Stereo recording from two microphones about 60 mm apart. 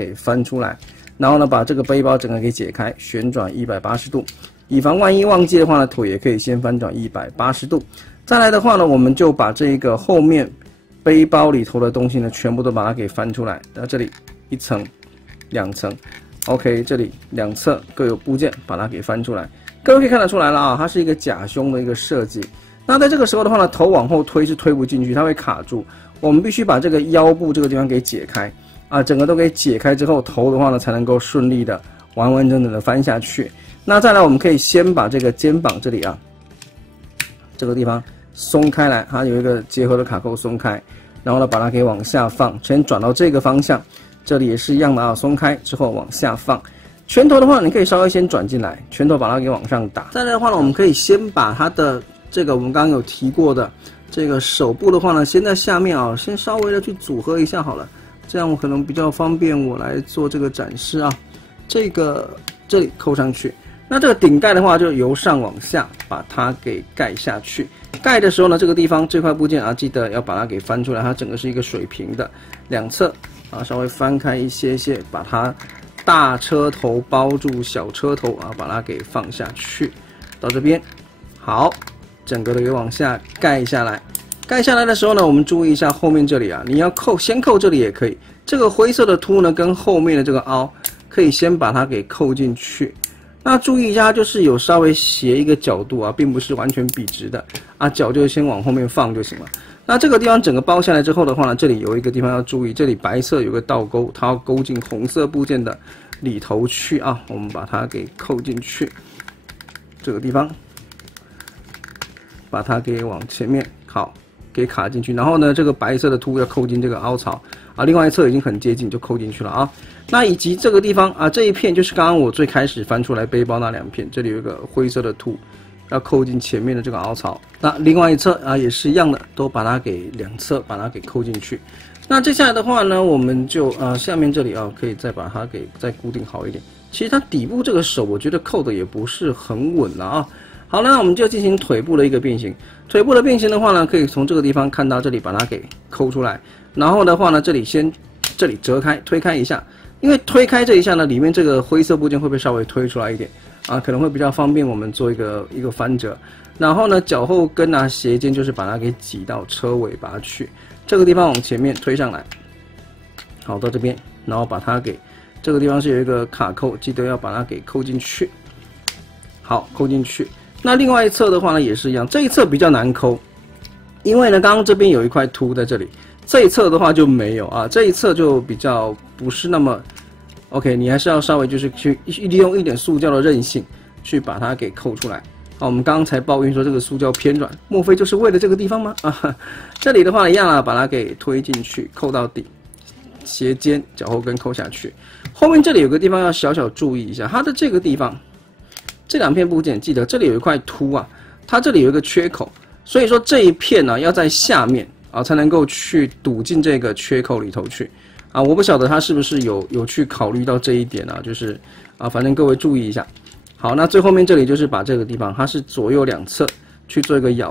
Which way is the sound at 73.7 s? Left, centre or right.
Left.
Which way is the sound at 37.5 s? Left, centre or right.
Left.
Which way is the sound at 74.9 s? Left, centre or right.
Left.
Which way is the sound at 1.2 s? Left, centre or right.
Left.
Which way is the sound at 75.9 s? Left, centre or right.
Left.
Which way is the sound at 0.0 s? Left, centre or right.
Left.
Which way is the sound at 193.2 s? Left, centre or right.
Centre.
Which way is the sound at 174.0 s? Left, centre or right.
Left.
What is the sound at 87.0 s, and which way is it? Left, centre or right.
Speech, centre.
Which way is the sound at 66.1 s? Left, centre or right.
Centre.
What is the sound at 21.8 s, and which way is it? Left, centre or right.
Speech, left.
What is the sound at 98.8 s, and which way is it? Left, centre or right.
Speech, left.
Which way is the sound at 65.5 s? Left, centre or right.
Left.